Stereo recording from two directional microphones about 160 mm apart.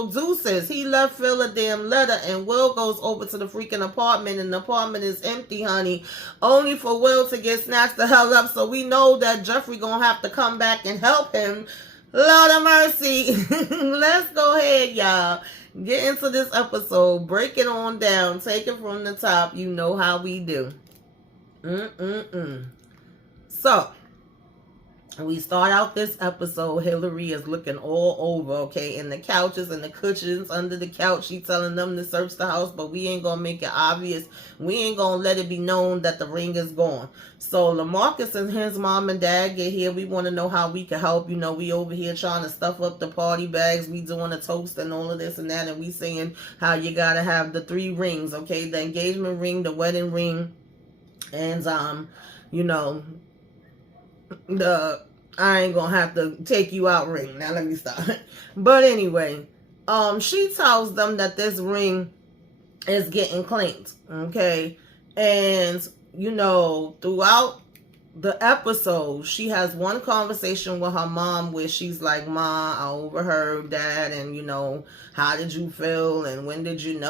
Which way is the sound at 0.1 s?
15° right (ahead or behind).